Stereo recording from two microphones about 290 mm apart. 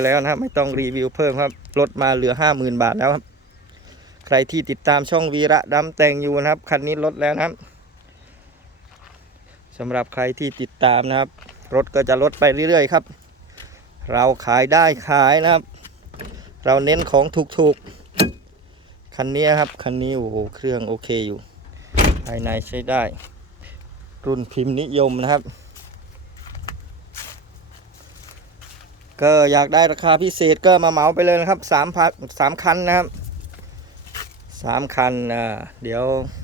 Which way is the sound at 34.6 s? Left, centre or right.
Centre.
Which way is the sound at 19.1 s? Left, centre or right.
Centre.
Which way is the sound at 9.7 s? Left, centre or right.
Centre.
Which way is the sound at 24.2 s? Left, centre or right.
Centre.